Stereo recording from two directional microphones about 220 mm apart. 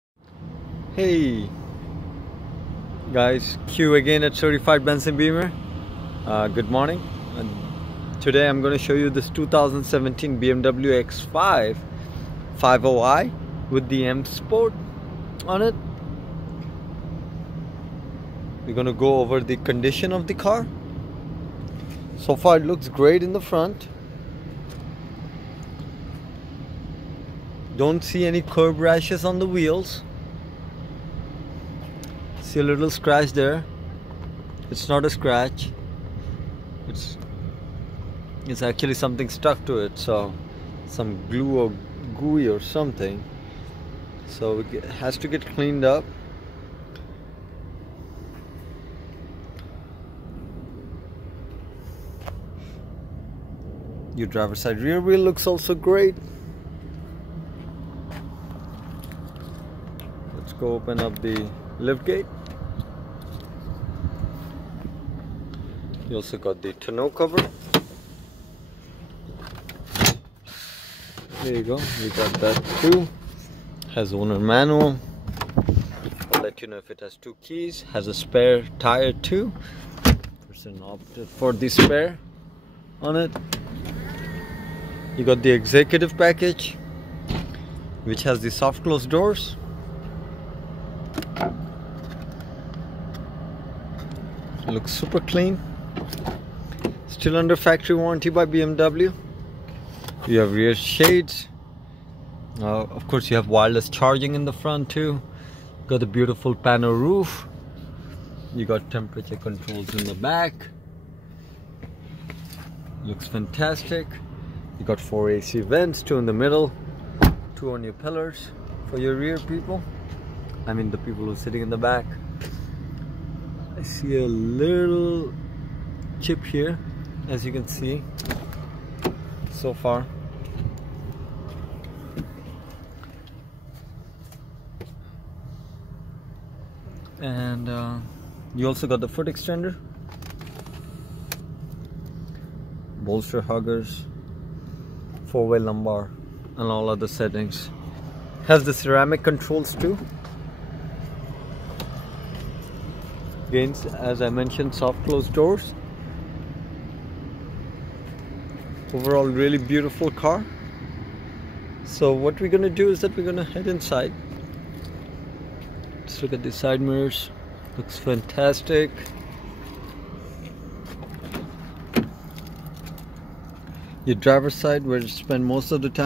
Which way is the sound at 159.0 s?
10° right (ahead or behind).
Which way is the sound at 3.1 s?
5° left (ahead or behind).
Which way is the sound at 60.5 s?
10° right (ahead or behind).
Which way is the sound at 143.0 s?
15° left (ahead or behind).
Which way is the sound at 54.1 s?
5° right (ahead or behind).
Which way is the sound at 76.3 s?
5° left (ahead or behind).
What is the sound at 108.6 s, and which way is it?
Speech, 5° right (ahead or behind).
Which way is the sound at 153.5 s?
5° left (ahead or behind).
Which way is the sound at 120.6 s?
10° left (ahead or behind).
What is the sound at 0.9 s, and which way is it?
Speech, 5° left (ahead or behind).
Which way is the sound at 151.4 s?
35° left (ahead or behind).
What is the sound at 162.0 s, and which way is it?
Speech, centre (ahead or behind).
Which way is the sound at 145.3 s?
10° left (ahead or behind).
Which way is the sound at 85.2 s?
5° left (ahead or behind).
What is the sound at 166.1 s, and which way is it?
Speech, centre (ahead or behind).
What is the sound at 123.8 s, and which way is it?
Speech, 10° left (ahead or behind).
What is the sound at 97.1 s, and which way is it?
Speech, 5° left (ahead or behind).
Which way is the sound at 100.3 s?
5° right (ahead or behind).